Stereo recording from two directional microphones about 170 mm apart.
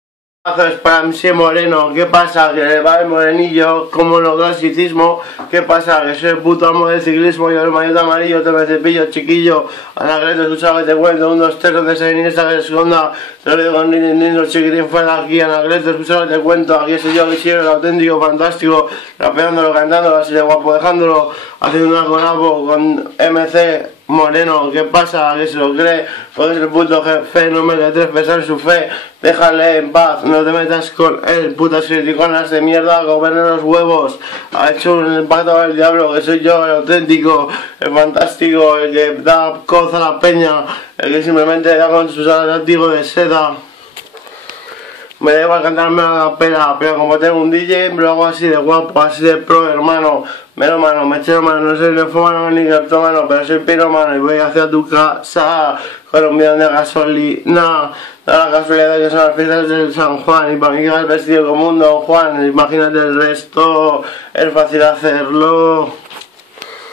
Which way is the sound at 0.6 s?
20° left (ahead or behind).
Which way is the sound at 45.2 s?
15° left (ahead or behind).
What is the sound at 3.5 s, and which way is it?
Speech, 15° left (ahead or behind).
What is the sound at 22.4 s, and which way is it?
Speech, 30° left (ahead or behind).